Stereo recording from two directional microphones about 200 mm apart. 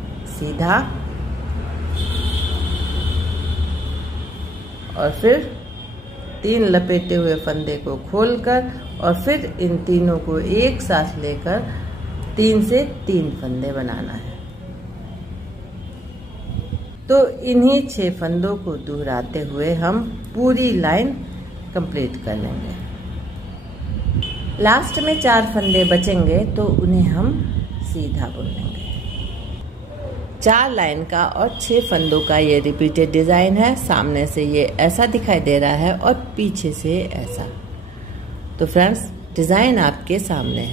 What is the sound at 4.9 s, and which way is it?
A man's voice, 15° right (ahead or behind).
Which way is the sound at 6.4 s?
15° right (ahead or behind).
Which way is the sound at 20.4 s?
15° right (ahead or behind).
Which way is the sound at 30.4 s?
40° right (ahead or behind).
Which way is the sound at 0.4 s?
15° right (ahead or behind).